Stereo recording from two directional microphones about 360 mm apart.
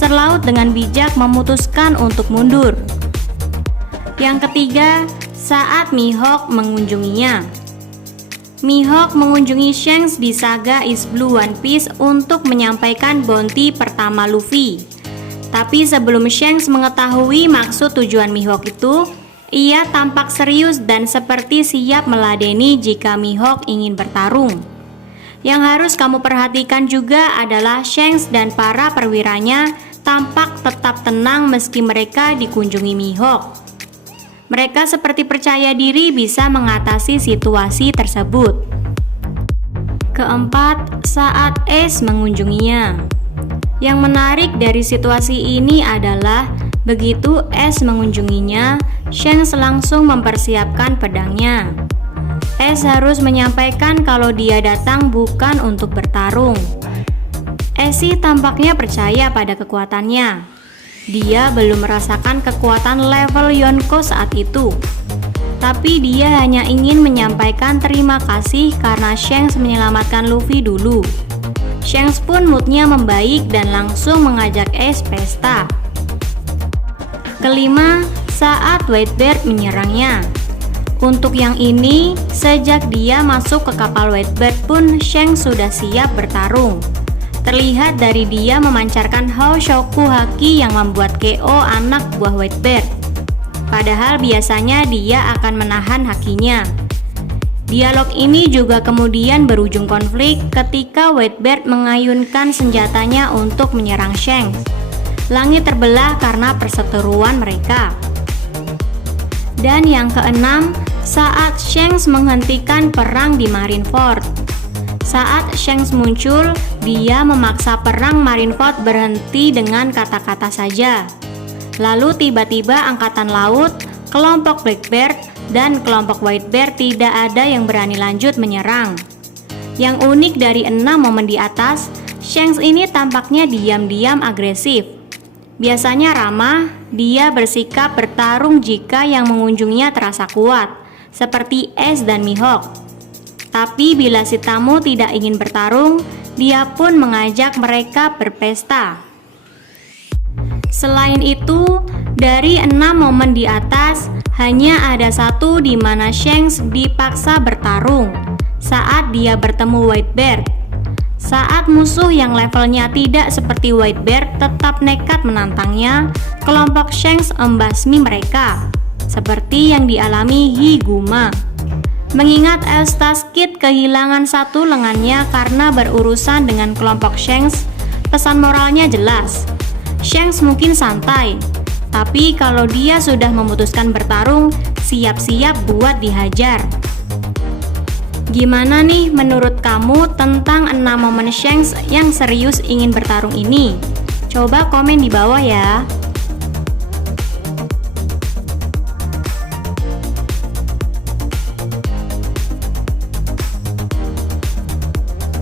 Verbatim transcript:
Laut dengan bijak memutuskan untuk mundur. Yang ketiga, saat Mihawk mengunjunginya. Mihawk mengunjungi Shanks di saga East Blue One Piece untuk menyampaikan bounty pertama Luffy. Tapi sebelum Shanks mengetahui maksud tujuan Mihawk itu, ia tampak serius dan seperti siap meladeni jika Mihawk ingin bertarung. Yang harus kamu perhatikan juga adalah Shanks dan para perwiranya tampak tetap tenang meski mereka dikunjungi Mihawk. Mereka seperti percaya diri bisa mengatasi situasi tersebut. Keempat, saat Ace mengunjunginya. Yang menarik dari situasi ini adalah begitu Ace mengunjunginya, Shanks langsung mempersiapkan pedangnya. Ace harus menyampaikan kalau dia datang bukan untuk bertarung. Ace tampaknya percaya pada kekuatannya. Dia belum merasakan kekuatan level Yonko saat itu. Tapi dia hanya ingin menyampaikan terima kasih karena Shanks menyelamatkan Luffy dulu. Shanks pun moodnya membaik dan langsung mengajak Ace pesta. Kelima, saat Whitebeard menyerangnya. Untuk yang ini, sejak dia masuk ke kapal Whitebeard pun Shanks sudah siap bertarung. Terlihat dari dia memancarkan Hoshoku Haki yang membuat K O anak buah Whitebeard. Padahal biasanya dia akan menahan hakinya. Dialog ini juga kemudian berujung konflik ketika Whitebeard mengayunkan senjatanya untuk menyerang Shanks. Langit terbelah karena perseteruan mereka. Dan yang keenam, saat Shanks menghentikan perang di Marineford. Saat Shanks muncul, dia memaksa perang Marineford berhenti dengan kata-kata saja. Lalu tiba-tiba angkatan laut, kelompok Blackbeard, dan kelompok Whitebeard tidak ada yang berani lanjut menyerang. Yang unik dari enam momen di atas, Shanks ini tampaknya diam-diam agresif. Biasanya ramah, dia bersikap bertarung jika yang mengunjunginya terasa kuat, seperti Ace dan Mihawk. Tapi bila si tamu tidak ingin bertarung, dia pun mengajak mereka berpesta. Selain itu, dari enam momen di atas, hanya ada satu di mana Shanks dipaksa bertarung saat dia bertemu Whitebeard. Saat musuh yang levelnya tidak seperti Whitebeard tetap nekat menantangnya, kelompok Shanks membasmi mereka, seperti yang dialami Higuma. Mengingat Eustace Kid kehilangan satu lengannya karena berurusan dengan kelompok Shanks, pesan moralnya jelas. Shanks mungkin santai, tapi kalau dia sudah memutuskan bertarung, siap-siap buat dihajar. Gimana nih menurut kamu tentang enam momen Shanks yang serius ingin bertarung ini? Coba komen di bawah ya.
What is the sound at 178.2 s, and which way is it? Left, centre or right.
Speech, right.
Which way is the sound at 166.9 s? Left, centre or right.
Right.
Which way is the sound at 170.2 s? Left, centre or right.
Right.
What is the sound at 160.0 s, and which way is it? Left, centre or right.
A woman's voice, right.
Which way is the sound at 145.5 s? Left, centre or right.
Right.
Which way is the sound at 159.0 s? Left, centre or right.
Right.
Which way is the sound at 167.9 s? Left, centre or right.
Right.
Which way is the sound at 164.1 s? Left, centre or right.
Right.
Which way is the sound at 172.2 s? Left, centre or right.
Right.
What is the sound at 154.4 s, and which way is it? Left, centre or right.
A woman's voice, right.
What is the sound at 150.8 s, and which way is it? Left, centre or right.
A woman's voice, right.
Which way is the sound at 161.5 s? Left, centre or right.
Right.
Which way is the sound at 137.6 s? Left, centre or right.
Right.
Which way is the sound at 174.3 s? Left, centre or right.
Right.